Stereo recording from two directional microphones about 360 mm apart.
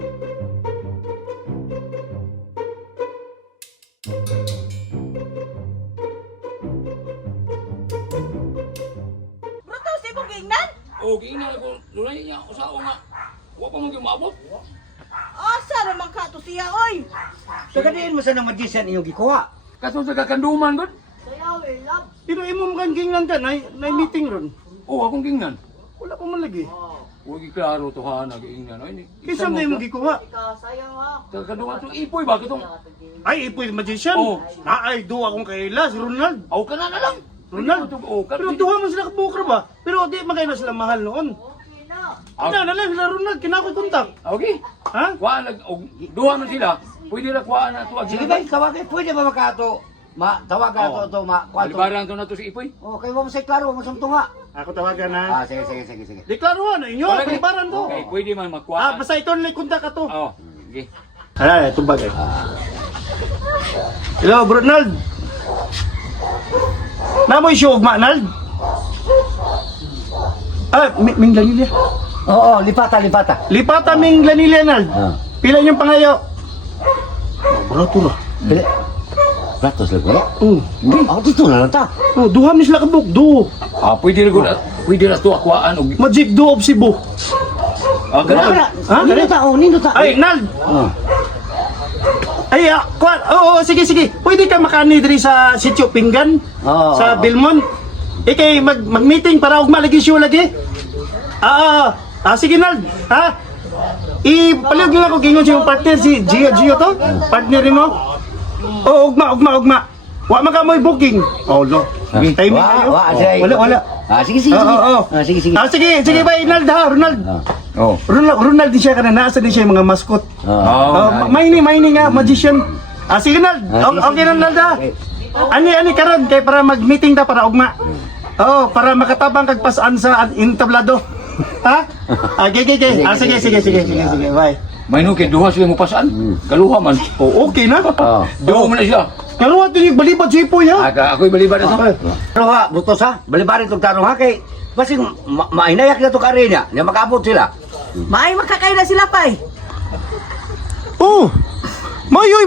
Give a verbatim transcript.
Bruto si mong gingnan? O, gingnan ko. Nulay niya. O sao nga. Huwag pa mong gimabot. Asa naman ka to siya, oy? Sagadiin mo sa nang magdisan iyo gikuha. Kaso sa kakanduman, God. Sayaw eh, love. Pero imong kan gingnan ka, na meeting ron. Oo, akong gingnan. Wala pa man lagi. Huwag iklaro to ha, nag-ingnan. Kisa mo yung gikuha? Sayaw ha. Sa kakanduman to, ipoy ba? Kitong... Ay, ipoy magician? Oo. Na ay, duwa akong kaila, si Ronald. Aw ka na na lang. Ronald? Pero duwa mo sila kabukra ba? Pero di magay na sila mahal noon. Ano na lang sila Ronald, kinakoy kontak. Okay. Ha? Kuhaan, duha man sila. Pwede na kuhaan na ito. Sige ba, tawagin. Pwede ba makato? Ma, tawagan ito ito. Malibaran ito na ito si Ipoy. O, kayo mo masay klaro, masumto nga. Ako tawagan ha. Ah, sige, sige, sige, sige. Deklaruhan na inyo, malibaran to. Okay, pwede man magkuhaan. Ah, basta ito na kontak ka to. Oo, sige. Hala, ito bagay. Hello, Ronald. Namoy siya, Ronald. Ah, Ming Lanilla. Oo, lipata, lipata. Lipata Ming Lanilla, Nald. Ah. Pila yung pangayo? Oh, brato na. Pila? Brato sila ko? Oo. Hindi, ako dito na lang ta. Oo, duha mi sila kabuk, duho. Ah, pwede na ko na, pwede na ito akwaan. Magic duho of Cebu. Ah, gano'n. Ha? Nino ta, oh, nino ta. Ay, Nald. Ah. Ay, ah, kuwan. Oo, sige, sige. Pwede ka makani diri sa Sitio Pinggan? Oo. Sa Belmont? Ikay mag mag-meeting para ugma lagi siya lagi. Ah, ah sige Nald, ha? I-palihog nila ko gingon siya yung partner si Gio Gio to. Partner mo. Oh, ugma ugma ugma. Wa man ka mo'y booking. Oh, lo. Timing kayo. Wala wala. Ah, sige sige. Oo, ah, sige sige. Ah, sige, sige ba Nald ha, Ronald. Oh. Ronald Ronald din siya kana nasa din siya yung mga mascot. Oh. Mining mining nga magician. Ah, sige Nald. Okay na Nald ha. Ani ani karon kay para mag-meeting ta para ugma. Oh, para makatabang kag pasan sa entablado. Ha? Okay, okay, okay. Ah, sige, sige, sige, sige, sige. Bye. May no kay duha sila mo pasan. Galuha man. Oh, okay na. Oh. Duha man na siya. Karuha din balibad si Ipoy ha. Aga, ako'y balibad na sa. Karuha, butos ha. Balibad itong tanong ha kay basing mainayak na to ka arena. Nya makabot sila. Maay makakaila sila pay. Oh. Mayoy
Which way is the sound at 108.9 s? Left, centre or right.
Centre.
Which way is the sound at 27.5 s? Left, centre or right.
Centre.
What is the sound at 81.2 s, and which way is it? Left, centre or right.
A man's voice, centre.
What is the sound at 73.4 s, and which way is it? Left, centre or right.
A man's voice, centre.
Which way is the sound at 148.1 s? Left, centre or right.
Centre.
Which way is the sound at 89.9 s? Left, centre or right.
Centre.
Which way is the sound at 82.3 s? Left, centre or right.
Centre.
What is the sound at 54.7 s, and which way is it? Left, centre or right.
A man's voice, centre.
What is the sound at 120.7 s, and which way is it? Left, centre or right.
A man's voice, centre.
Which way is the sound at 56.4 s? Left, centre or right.
Centre.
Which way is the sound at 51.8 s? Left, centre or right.
Centre.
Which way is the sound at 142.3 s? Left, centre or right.
Centre.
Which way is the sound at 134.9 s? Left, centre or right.
Centre.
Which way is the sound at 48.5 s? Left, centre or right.
Centre.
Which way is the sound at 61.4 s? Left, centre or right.
Centre.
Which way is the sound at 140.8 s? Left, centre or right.
Centre.